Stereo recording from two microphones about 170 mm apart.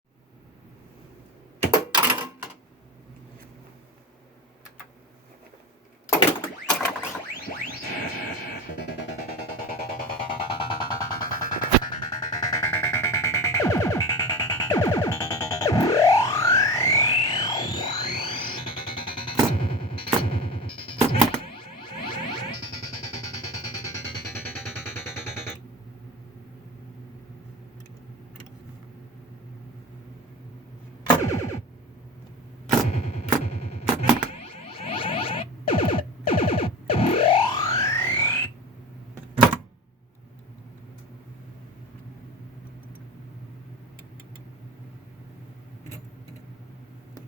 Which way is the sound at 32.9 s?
40° left (ahead or behind).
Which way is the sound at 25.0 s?
15° left (ahead or behind).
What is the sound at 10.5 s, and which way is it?
Music, 30° left (ahead or behind).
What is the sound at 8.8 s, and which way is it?
Music, 90° left.